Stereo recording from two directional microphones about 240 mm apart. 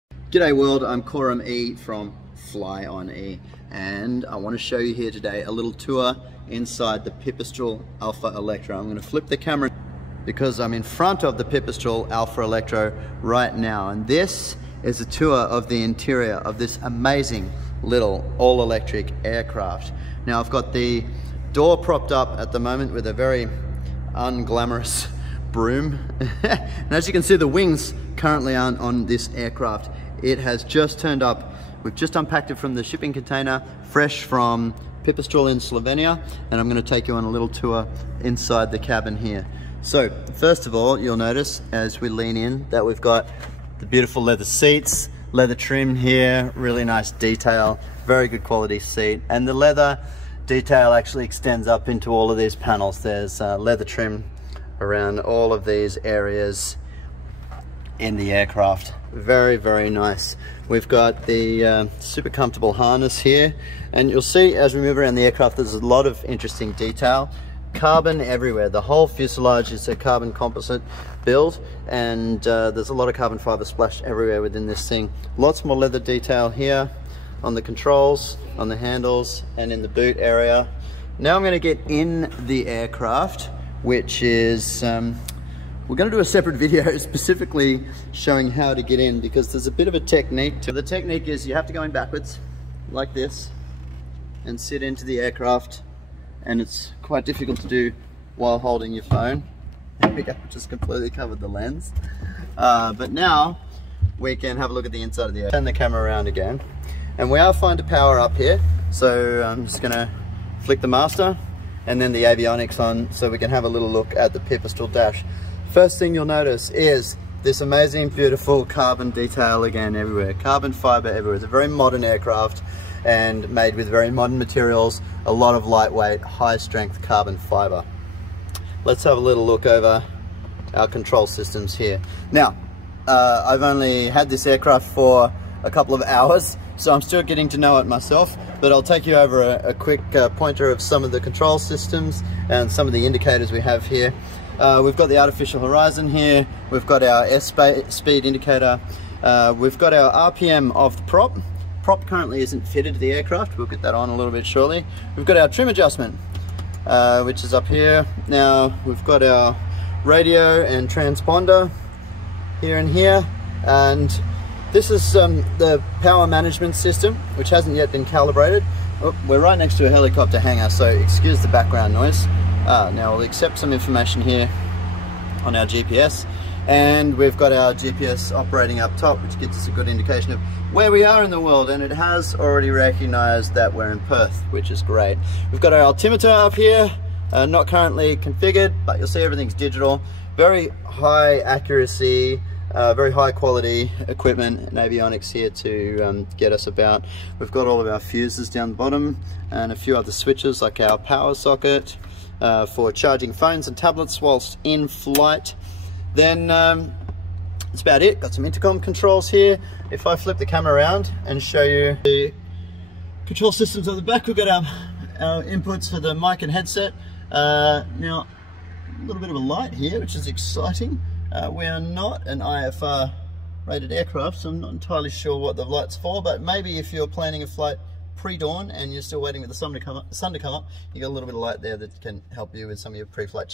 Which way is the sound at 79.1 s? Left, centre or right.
Left.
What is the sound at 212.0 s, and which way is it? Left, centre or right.
A man's voice, left.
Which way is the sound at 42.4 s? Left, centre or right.
Centre.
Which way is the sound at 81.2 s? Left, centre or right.
Centre.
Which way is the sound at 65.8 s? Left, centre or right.
Centre.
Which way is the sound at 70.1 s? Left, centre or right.
Centre.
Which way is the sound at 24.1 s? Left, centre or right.
Centre.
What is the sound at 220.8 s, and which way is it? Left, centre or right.
A man's voice, left.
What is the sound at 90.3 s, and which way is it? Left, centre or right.
Speech, centre.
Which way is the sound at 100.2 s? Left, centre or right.
Centre.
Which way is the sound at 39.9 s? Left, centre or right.
Centre.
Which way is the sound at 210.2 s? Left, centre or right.
Centre.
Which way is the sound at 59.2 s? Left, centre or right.
Centre.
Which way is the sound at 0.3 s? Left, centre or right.
Centre.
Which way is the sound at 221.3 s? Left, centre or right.
Centre.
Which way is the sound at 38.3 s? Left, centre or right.
Centre.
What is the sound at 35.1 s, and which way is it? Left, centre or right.
Speech, left.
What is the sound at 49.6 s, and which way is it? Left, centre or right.
Speech, centre.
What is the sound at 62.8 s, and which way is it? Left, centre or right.
Speech, left.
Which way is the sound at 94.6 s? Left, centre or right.
Centre.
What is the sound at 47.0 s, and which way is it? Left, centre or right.
Speech, centre.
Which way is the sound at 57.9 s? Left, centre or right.
Centre.